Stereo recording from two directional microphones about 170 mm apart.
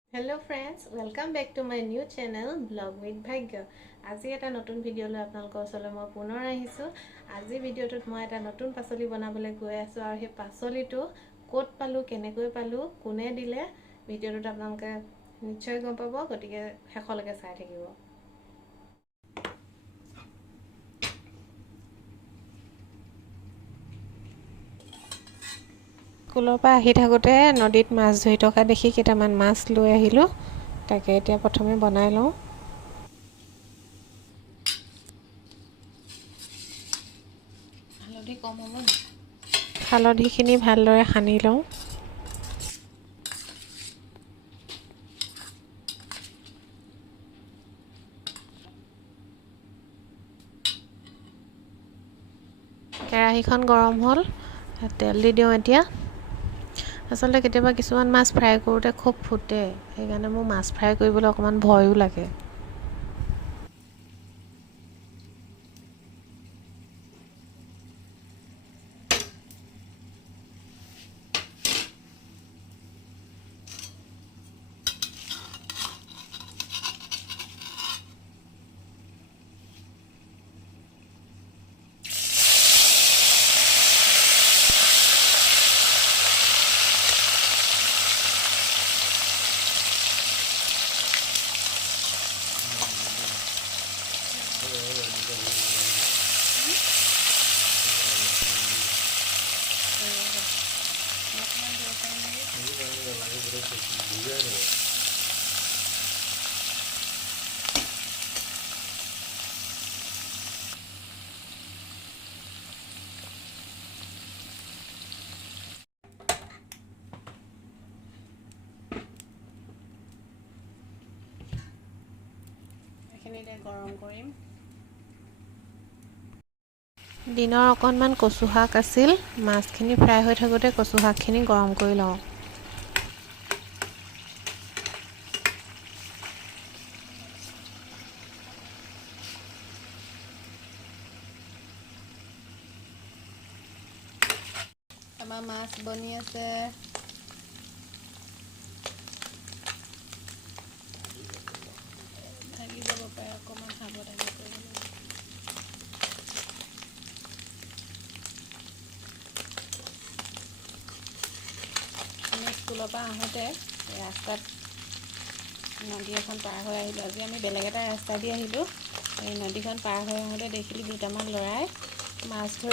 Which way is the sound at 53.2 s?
70° right (ahead or behind).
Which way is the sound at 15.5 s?
10° right (ahead or behind).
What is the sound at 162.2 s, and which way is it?
Frying, 15° right (ahead or behind).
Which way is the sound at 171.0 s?
35° left (ahead or behind).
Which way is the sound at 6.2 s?
5° right (ahead or behind).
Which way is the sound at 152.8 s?
10° left (ahead or behind).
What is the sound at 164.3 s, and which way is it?
Speech, 30° left (ahead or behind).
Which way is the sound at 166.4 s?
30° left (ahead or behind).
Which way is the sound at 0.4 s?
5° right (ahead or behind).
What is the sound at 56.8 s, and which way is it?
A woman's voice, 55° right (ahead or behind).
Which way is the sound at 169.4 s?
35° left (ahead or behind).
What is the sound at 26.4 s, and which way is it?
A woman's voice, 60° right (ahead or behind).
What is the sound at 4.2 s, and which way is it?
A woman's voice, 10° right (ahead or behind).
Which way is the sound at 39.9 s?
90° right.